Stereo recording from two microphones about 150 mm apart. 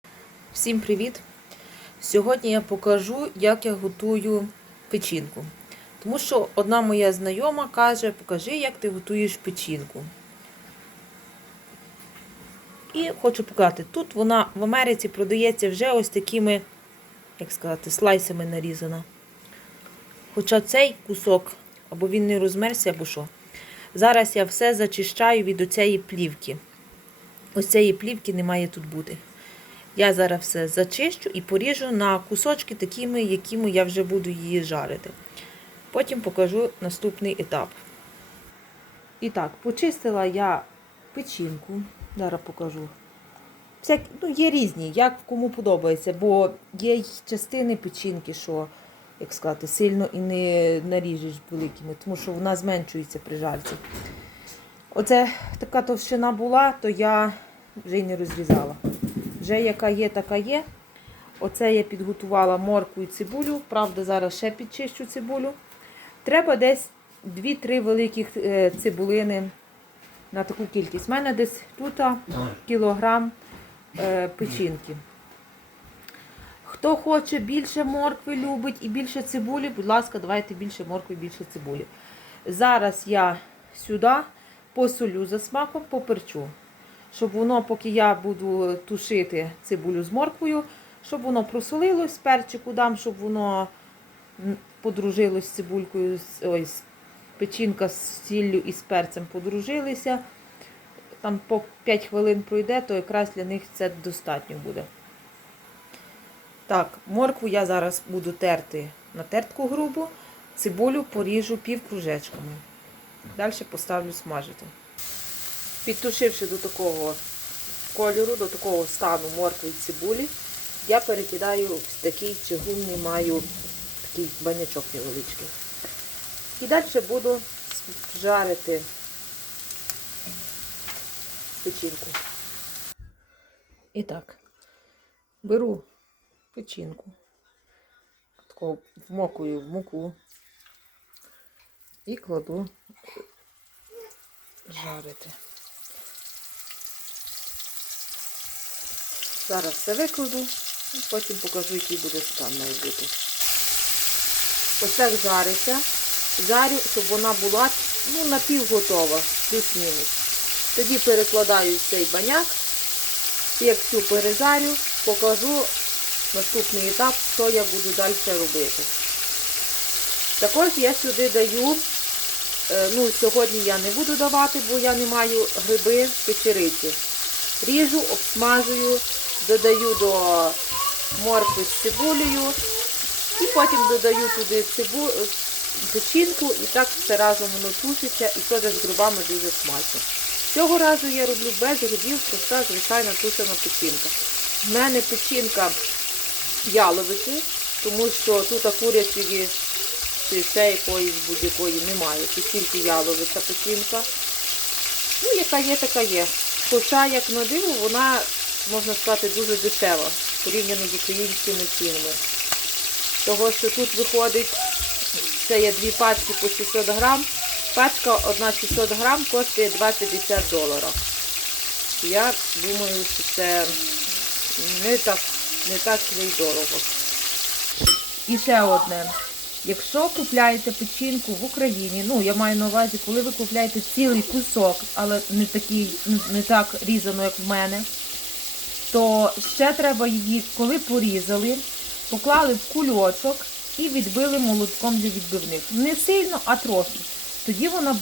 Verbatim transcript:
Всім привіт! Сьогодні я покажу, як я готую печінку. Тому що одна моя знайома каже, покажи, як ти готуєш печінку. І хочу показати, тут вона в Америці продається вже ось такими, як сказати, слайсами нарізана. Хоча цей кусок, або він не розмерзся, або що. Зараз я все зачищаю від оцієї плівки. Ось цієї плівки не має тут бути. Я зараз все зачищу і поріжу на кусочки такими, якими я вже буду її жарити. Потім покажу наступний етап. І так, почистила я печінку. Зараз покажу. Всякі, ну, є різні, як кому подобається, бо є частини печінки, що, як сказати, сильно і не наріжеш великими, тому що вона зменшується при жарці. Оце така товщина була, то я вже й не розрізала. Вже яка є, така є. Оце я підготувала моркву і цибулю. Правда, зараз ще підчищу цибулю. Треба десь дві-три великих цибулини на таку кількість. У мене десь тут кілограм печінки. Хто хоче більше моркви любить і більше цибулі, будь ласка, давайте більше моркви і більше цибулі. Зараз я сюди посолю за смаком, поперчу. Щоб воно, поки я буду тушити цибулю з морквою, щоб воно просолилось, перчику дам, щоб воно подружилось з цибулькою, ось, печінка з сіллю і з перцем подружилися. Там по п'ять хвилин пройде, то якраз для них це достатньо буде. Так, моркву я зараз буду терти на тертку грубу, цибулю поріжу півкружечками. Далі поставлю смажити. Підтушивши до такого кольору, до такого стану моркви і цибулі, я перекидаю в такий чугунний, маю такий банячок невеличкий. І далі буду жарити печінку. І так, беру печінку, таку вмокую в муку і кладу жарити. Зараз все викладу і потім покажу, який буде стан має бути. Ось так жариться. Жарю, щоб вона була, ну, напівготова, плюс-мінус. Тоді перекладаю цей баняк. Як всю пережарю, покажу наступний етап, що я буду далі робити. Також я сюди даю, ну, сьогодні я не буду давати, бо я не маю гриби печериці. Ріжу, обсмажую, додаю до моркви з цибулею і потім додаю туди цибу... печінку і так все разом воно тушиться і теж з грибами дуже смачно. Цього разу я роблю без грибів, проста звичайна тушена печінка. В мене печінка яловичі, тому що тут курячої чи ще якоїсь будь-якої немає. Це тільки яловича печінка. Ну, яка є, така є. Хоча, як на диво, вона, можна сказати, дуже дешева, порівняно з українськими цінами. Того, що тут виходить, це є дві пачки по шістсот грам, пачка одна шістсот грам коштує два п'ятдесят доларів. Я думаю, що це не так, не так і дорого. І ще одне. Якщо купляєте печінку в Україні, ну, я маю на увазі, коли ви купляєте цілий кусок, але не такий, не так різано, як в мене, то ще треба її, коли порізали, поклали в кульочок і відбили молотком для відбивних. Не сильно, а трошки. Тоді вона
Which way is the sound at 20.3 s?
5° left (ahead or behind).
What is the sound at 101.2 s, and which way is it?
Speech, 5° left (ahead or behind).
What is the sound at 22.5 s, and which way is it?
A woman's voice, 5° left (ahead or behind).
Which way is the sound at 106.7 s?
5° right (ahead or behind).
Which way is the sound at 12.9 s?
5° left (ahead or behind).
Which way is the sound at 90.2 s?
10° left (ahead or behind).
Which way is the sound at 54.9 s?
20° left (ahead or behind).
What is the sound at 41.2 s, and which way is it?
A woman's voice, 20° left (ahead or behind).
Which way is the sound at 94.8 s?
10° left (ahead or behind).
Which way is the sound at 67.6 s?
15° left (ahead or behind).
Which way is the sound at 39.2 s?
Centre (ahead or behind).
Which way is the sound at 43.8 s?
20° left (ahead or behind).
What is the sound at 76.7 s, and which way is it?
Speech, 10° left (ahead or behind).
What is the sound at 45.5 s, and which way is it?
A woman's voice, 40° left (ahead or behind).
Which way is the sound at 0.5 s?
Centre (ahead or behind).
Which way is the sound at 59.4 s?
20° left (ahead or behind).